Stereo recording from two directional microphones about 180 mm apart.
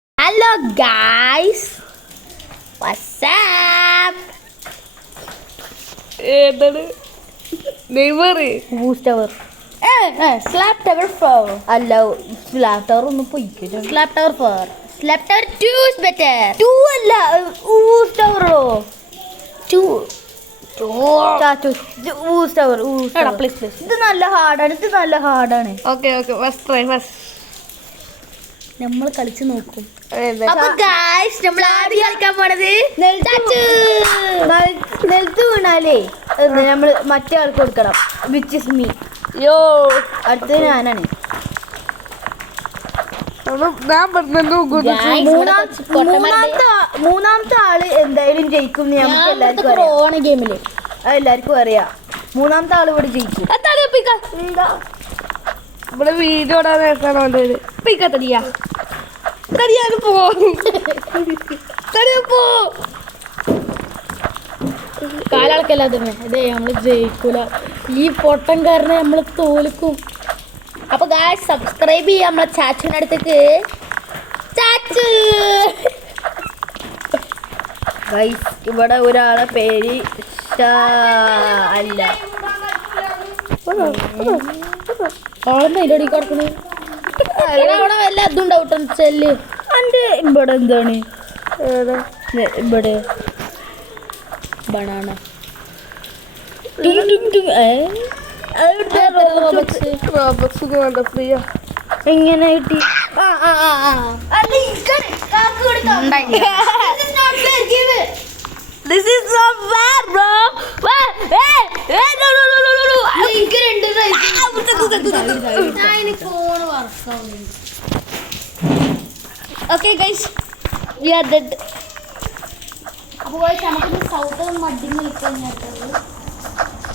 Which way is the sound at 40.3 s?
70° left (ahead or behind).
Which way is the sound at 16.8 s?
5° left (ahead or behind).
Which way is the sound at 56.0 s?
10° left (ahead or behind).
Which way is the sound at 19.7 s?
5° right (ahead or behind).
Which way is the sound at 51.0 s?
75° left (ahead or behind).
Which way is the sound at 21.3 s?
Centre (ahead or behind).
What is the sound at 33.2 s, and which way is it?
A child's voice, 45° right (ahead or behind).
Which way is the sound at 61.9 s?
20° left (ahead or behind).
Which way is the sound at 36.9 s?
75° left (ahead or behind).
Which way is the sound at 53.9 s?
25° left (ahead or behind).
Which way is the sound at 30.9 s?
65° right (ahead or behind).